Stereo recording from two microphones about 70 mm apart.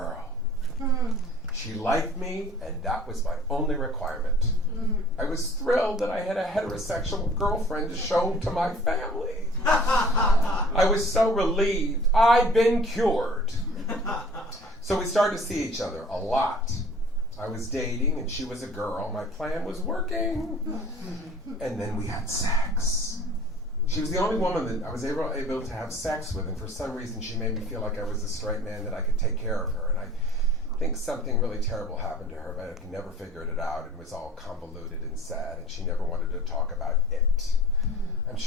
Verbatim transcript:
girl. Mm. She liked me, and that was my only requirement. Mm. I was thrilled that I had a heterosexual girlfriend to show to my family. I was so relieved. I'd been cured. So we started to see each other a lot. I was dating, and she was a girl. My plan was working. And then we had sex. She was the only woman that I was able, able to have sex with, and for some reason she made me feel like I was a straight man, that I could take care of her. And I think something really terrible happened to her, but I never figured it out, and it was all convoluted and sad, and she never wanted to talk about it. I'm sure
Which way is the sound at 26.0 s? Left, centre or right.
Left.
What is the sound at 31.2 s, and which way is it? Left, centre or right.
Speech, centre.